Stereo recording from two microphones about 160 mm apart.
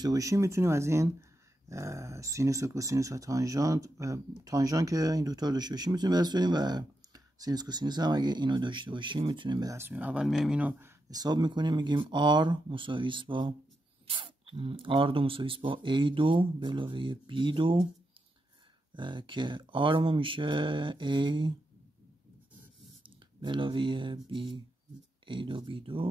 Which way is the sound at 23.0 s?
30° right (ahead or behind).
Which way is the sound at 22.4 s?
10° right (ahead or behind).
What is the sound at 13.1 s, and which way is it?
Speech, 30° right (ahead or behind).